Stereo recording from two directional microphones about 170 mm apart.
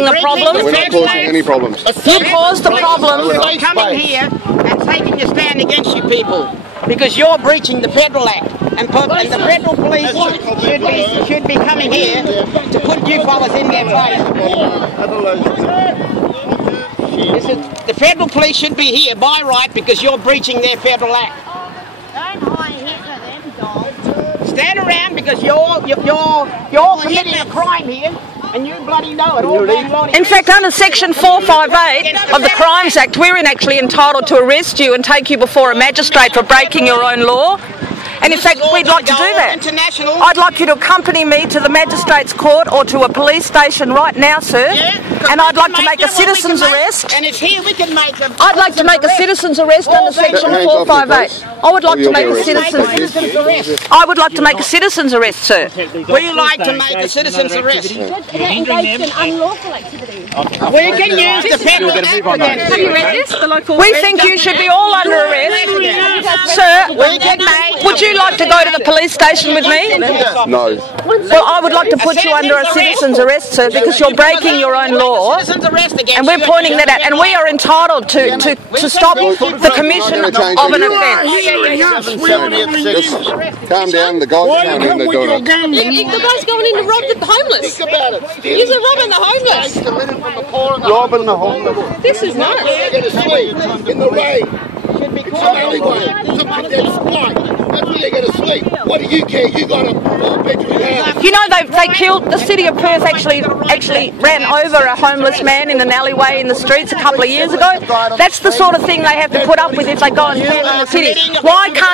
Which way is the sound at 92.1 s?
45° left (ahead or behind).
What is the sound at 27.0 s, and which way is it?
Speech, 45° left (ahead or behind).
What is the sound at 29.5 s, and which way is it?
Speech, 35° left (ahead or behind).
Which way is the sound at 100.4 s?
50° right (ahead or behind).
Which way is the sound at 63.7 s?
15° left (ahead or behind).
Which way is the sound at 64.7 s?
10° right (ahead or behind).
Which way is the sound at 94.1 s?
50° right (ahead or behind).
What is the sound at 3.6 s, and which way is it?
Speech, 50° right (ahead or behind).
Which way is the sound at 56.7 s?
25° left (ahead or behind).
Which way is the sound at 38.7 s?
10° right (ahead or behind).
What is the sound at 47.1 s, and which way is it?
Speech, 35° left (ahead or behind).